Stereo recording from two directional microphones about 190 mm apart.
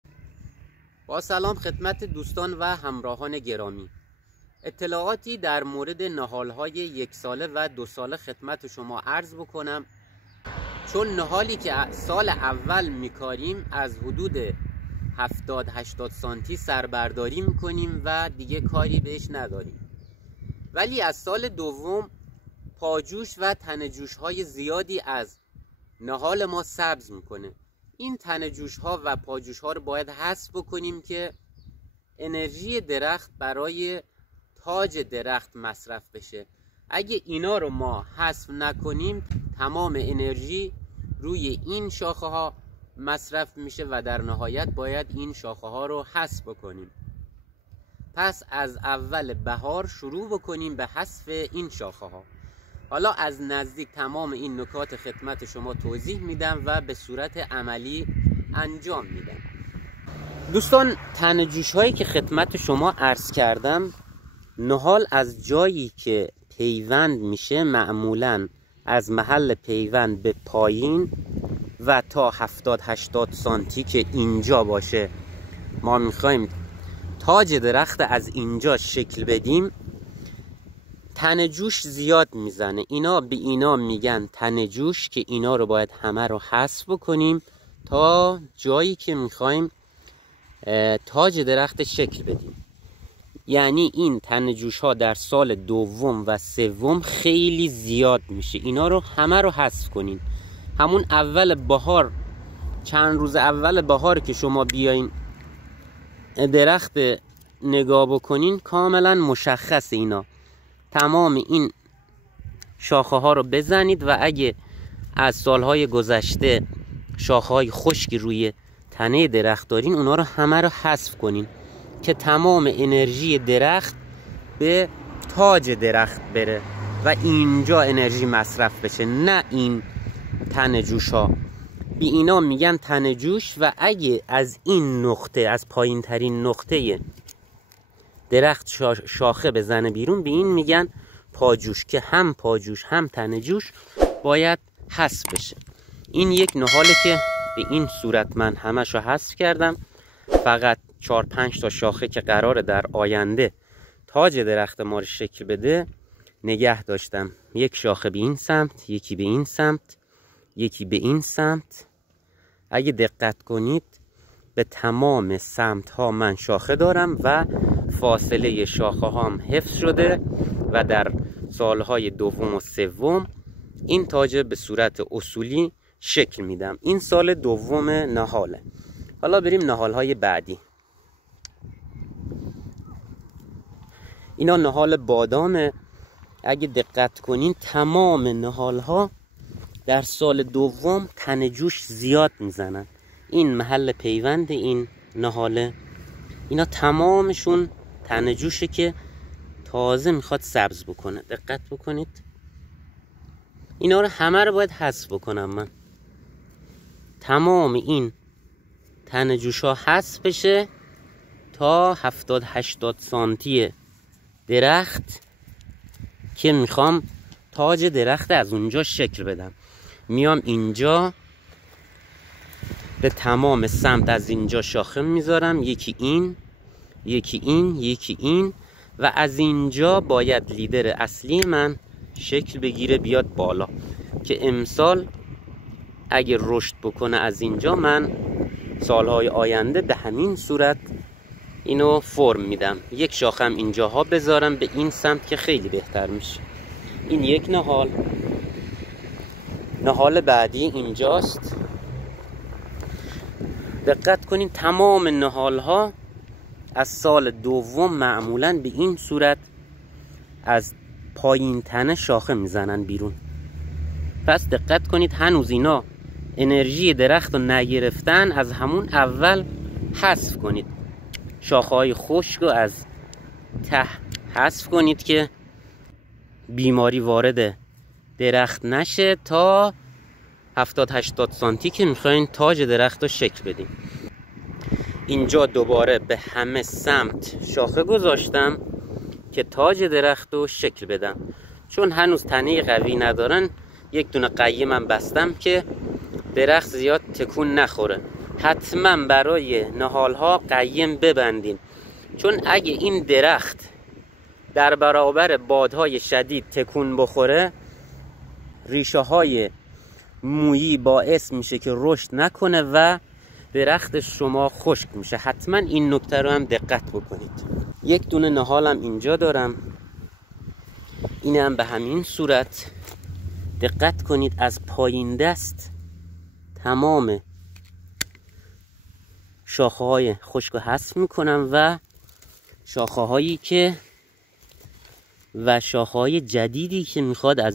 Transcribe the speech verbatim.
با سلام خدمت دوستان و همراهان گرامی. اطلاعاتی در مورد نهال‌های یک ساله و دو ساله خدمت شما عرض بکنم. چون نهالی که سال اول میکاریم از حدود هفتاد هشتاد سانتی سربرداری میکنیم و دیگه کاری بهش نداریم، ولی از سال دوم پاجوش و تنجوش های زیادی از نهال ما سبز میکنه. این تنجوش ها و پاجوش ها رو باید حذف بکنیم که انرژی درخت برای تاج درخت مصرف بشه. اگه اینا رو ما حذف نکنیم تمام انرژی روی این شاخه ها مصرف میشه و در نهایت باید این شاخه ها رو حذف بکنیم. پس از اول بهار شروع بکنیم به حذف این شاخه ها. حالا از نزدیک تمام این نکات خدمت شما توضیح میدم و به صورت عملی انجام میدم. دوستان، تنجوش هایی که خدمت شما عرض کردم، نهال از جایی که پیوند میشه معمولاً از محل پیوند به پایین و تا هفتاد هشتاد سانتی که اینجا باشه ما میخوایم تاج درخت از اینجا شکل بدیم، تنجوش زیاد میزنه. اینا به اینا میگن تنجوش که اینا رو باید همه رو حذف بکنیم تا جایی که میخوایم تاج درخت شکل بدیم. یعنی این تنجوش ها در سال دوم و سوم خیلی زیاد میشه، اینا رو همه رو حذف کنین. همون اول بهار، چند روز اول بهار که شما بیاین درخت نگاه بکنین کاملا مشخص اینا. تمام این شاخه ها رو بزنید و اگه از سالهای گذشته شاخه های خشکی روی تنه درخت دارین اونا رو همه رو حذف کنین که تمام انرژی درخت به تاج درخت بره و اینجا انرژی مصرف بشه، نه این تنجوش ها. بی اینا میگن تنجوش. و اگه از این نقطه، از پایین ترین نقطه درخت شاخه بزنه بیرون، به این میگن پاجوش که هم پاجوش هم تنجوش باید حذف بشه. این یک نهاله که به این صورت من همشو حذف کردم. فقط چهار پنج تا شاخه که قراره در آینده تاج درخت ما رو شکل بده نگه داشتم. یک شاخه به این سمت، یکی به این سمت، یکی به این سمت. اگه دقت کنید به تمام سمت ها من شاخه دارم و فاصله شاخه هام حفظ شده و در سالهای دوم و سوم این تاج به صورت اصولی شکل میدم. این سال دوم نهاله. حالا بریم نهال های بعدی. اینا نهال بادامه. اگه دقت کنین تمام نهال ها در سال دوم تن جوش زیاد میزنن. این محل پیوند این نهاله، اینا تمامشون تن جوشه که تازه میخواد سبز بکنه. دقت بکنید اینا رو همه رو باید حذف بکنم من. تمام این تن جوش ها حذف بشه تا هفتاد هشتاد سانتی درخت که میخوام تاج درخت از اونجا شکل بدم. میام اینجا به تمام سمت از اینجا شاخه میذارم، یکی این یکی این یکی این و از اینجا باید لیدر اصلی من شکل بگیره بیاد بالا که امسال اگه رشد بکنه از اینجا من سالهای آینده به همین صورت اینو فرم میدم. یک شاخم اینجاها بذارم به این سمت که خیلی بهتر میشه. این یک نهال. نهال بعدی اینجاست. دقت کنین تمام نهال ها از سال دوم معمولا به این صورت از پایین تنه شاخه میزنن بیرون. پس دقت کنید هنوز اینا انرژی درخت رو نگرفتن، از همون اول حذف کنید. شاخه های خشک رو از ته حذف کنید که بیماری وارد درخت نشه تا هفتاد هشتاد سانتی که میخواین تاج درخت رو شکل بدیم. اینجا دوباره به همه سمت شاخه گذاشتم که تاج درخت رو شکل بدم. چون هنوز تنه قوی ندارن یک دونه قیمم بستم که درخت زیاد تکون نخوره. حتما برای نهال ها قیم ببندیم، چون اگه این درخت در برابر بادهای شدید تکون بخوره ریشه های مویی باعث میشه که رشد نکنه و درخت شما خشک میشه. حتما این نکته رو هم دقت بکنید. یک دونه نهالم اینجا دارم، این هم به همین صورت. دقت کنید از پایین دست تمام شاخه های خشک رو حذف میکنم و شاخه هایی که و شاخه های جدیدی که میخواد از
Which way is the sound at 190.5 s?
15° right (ahead or behind).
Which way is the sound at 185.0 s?
20° right (ahead or behind).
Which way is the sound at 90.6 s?
25° right (ahead or behind).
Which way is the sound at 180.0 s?
15° right (ahead or behind).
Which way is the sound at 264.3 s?
5° right (ahead or behind).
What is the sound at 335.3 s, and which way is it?
Speech, 10° right (ahead or behind).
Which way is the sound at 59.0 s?
55° right (ahead or behind).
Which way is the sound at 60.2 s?
20° right (ahead or behind).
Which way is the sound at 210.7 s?
60° left (ahead or behind).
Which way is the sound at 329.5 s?
10° right (ahead or behind).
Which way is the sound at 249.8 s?
15° right (ahead or behind).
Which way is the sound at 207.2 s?
Centre (ahead or behind).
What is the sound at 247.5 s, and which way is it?
Speech, 35° right (ahead or behind).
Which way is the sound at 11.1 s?
15° right (ahead or behind).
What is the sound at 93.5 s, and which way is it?
Speech, 25° right (ahead or behind).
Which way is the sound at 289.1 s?
10° right (ahead or behind).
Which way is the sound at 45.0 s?
15° right (ahead or behind).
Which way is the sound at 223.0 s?
10° right (ahead or behind).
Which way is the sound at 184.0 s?
15° right (ahead or behind).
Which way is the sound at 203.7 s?
Centre (ahead or behind).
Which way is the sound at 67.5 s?
20° right (ahead or behind).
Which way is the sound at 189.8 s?
25° right (ahead or behind).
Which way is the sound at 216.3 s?
10° right (ahead or behind).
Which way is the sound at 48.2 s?
20° right (ahead or behind).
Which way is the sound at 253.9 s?
15° right (ahead or behind).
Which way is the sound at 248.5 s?
60° right (ahead or behind).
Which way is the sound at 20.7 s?
15° right (ahead or behind).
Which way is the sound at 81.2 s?
20° right (ahead or behind).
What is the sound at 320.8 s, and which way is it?
Speech, 25° right (ahead or behind).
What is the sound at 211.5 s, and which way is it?
Speech, centre (ahead or behind).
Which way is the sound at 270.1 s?
10° right (ahead or behind).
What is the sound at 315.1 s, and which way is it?
Speech, 15° right (ahead or behind).